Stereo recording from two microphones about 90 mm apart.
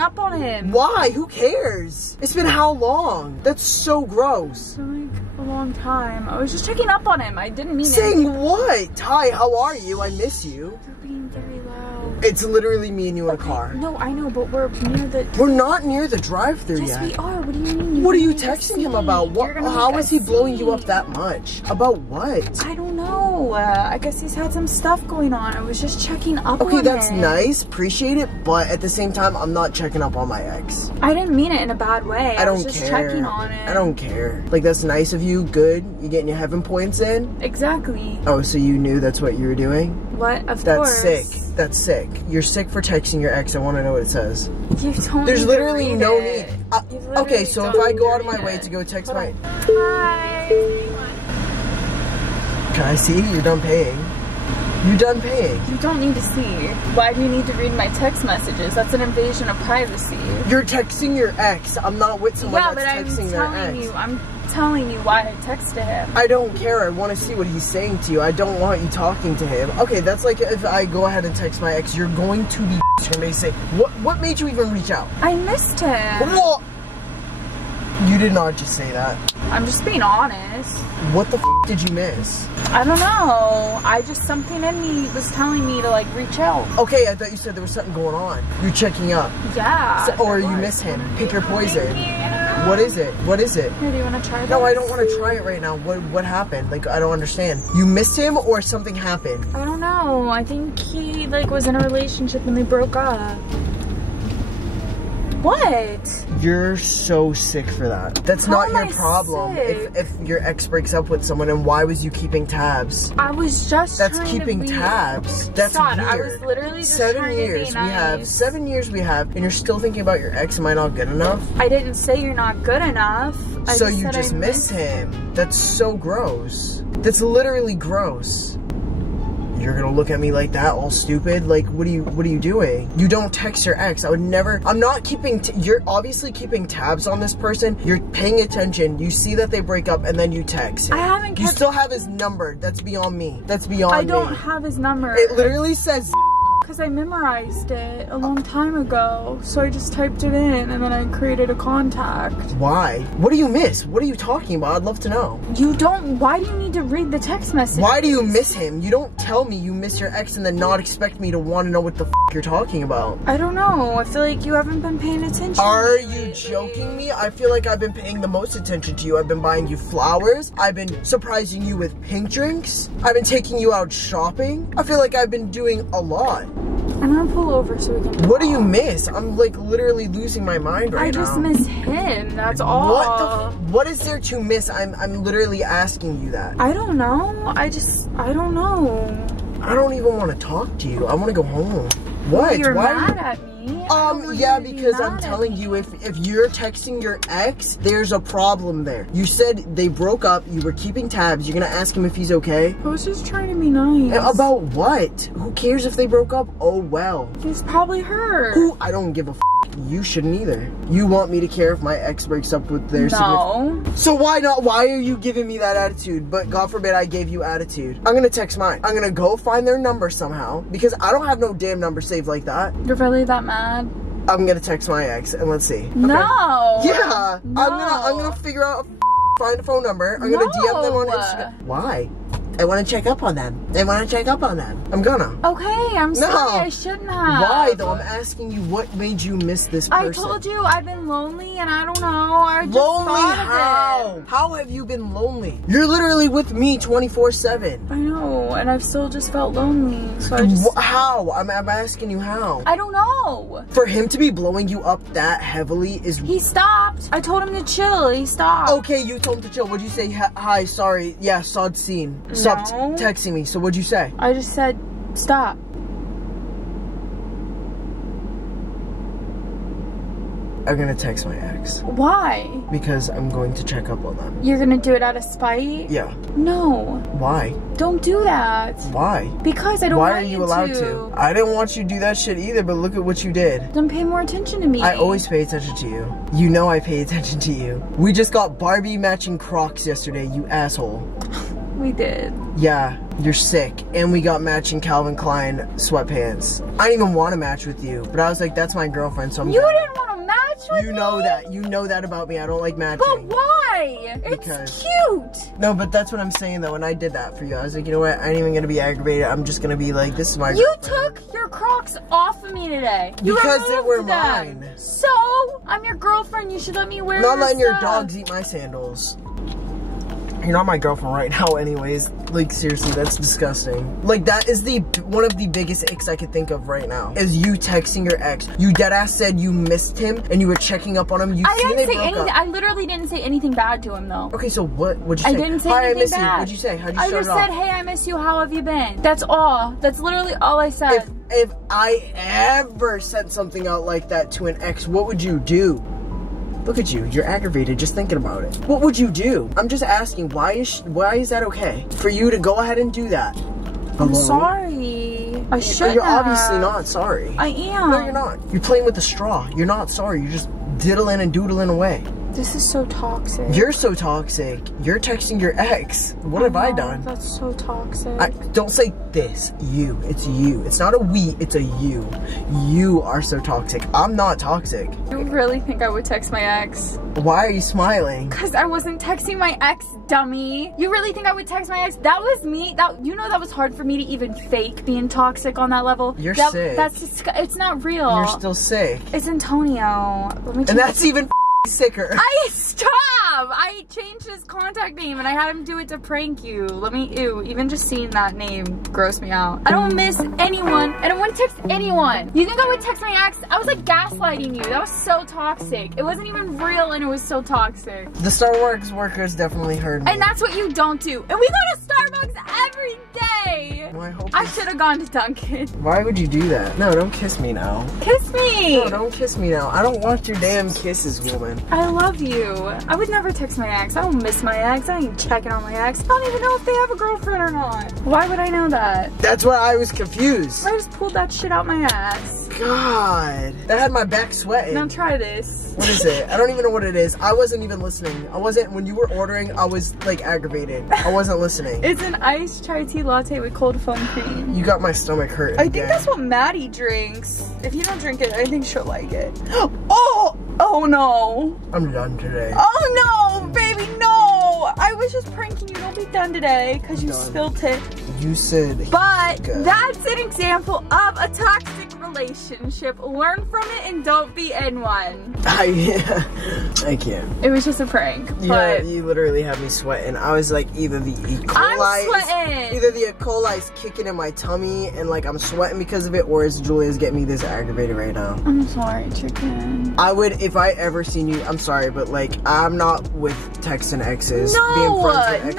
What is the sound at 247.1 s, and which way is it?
Speech, 25° right (ahead or behind).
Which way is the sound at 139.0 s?
25° right (ahead or behind).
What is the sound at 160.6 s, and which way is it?
Speech, 20° left (ahead or behind).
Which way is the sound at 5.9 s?
25° right (ahead or behind).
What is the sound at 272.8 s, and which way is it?
A woman's voice, 20° left (ahead or behind).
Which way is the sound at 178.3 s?
20° left (ahead or behind).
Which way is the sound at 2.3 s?
20° left (ahead or behind).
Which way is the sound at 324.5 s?
20° right (ahead or behind).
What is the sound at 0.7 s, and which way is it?
A woman's voice, 25° right (ahead or behind).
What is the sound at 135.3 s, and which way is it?
Speech, 20° left (ahead or behind).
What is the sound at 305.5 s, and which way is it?
Speech, 20° left (ahead or behind).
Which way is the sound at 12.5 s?
20° left (ahead or behind).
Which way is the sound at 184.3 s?
20° left (ahead or behind).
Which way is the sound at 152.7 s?
20° left (ahead or behind).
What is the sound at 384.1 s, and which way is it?
A woman's voice, 25° left (ahead or behind).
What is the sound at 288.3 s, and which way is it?
Speech, 20° left (ahead or behind).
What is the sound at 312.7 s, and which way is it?
Speech, 30° left (ahead or behind).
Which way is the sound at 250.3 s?
20° left (ahead or behind).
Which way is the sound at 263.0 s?
20° left (ahead or behind).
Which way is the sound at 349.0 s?
20° right (ahead or behind).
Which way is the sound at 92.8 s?
20° right (ahead or behind).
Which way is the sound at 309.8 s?
25° right (ahead or behind).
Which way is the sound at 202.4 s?
20° left (ahead or behind).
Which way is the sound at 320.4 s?
20° left (ahead or behind).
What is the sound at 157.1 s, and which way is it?
Speech, 25° left (ahead or behind).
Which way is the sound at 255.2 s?
20° left (ahead or behind).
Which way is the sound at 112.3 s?
20° left (ahead or behind).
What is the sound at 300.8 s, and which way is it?
Speech, 20° left (ahead or behind).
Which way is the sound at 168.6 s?
20° left (ahead or behind).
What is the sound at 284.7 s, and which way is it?
Speech, 25° left (ahead or behind).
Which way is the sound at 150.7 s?
30° right (ahead or behind).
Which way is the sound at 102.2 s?
15° right (ahead or behind).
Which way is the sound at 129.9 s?
20° left (ahead or behind).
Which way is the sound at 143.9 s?
25° right (ahead or behind).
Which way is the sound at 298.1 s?
20° right (ahead or behind).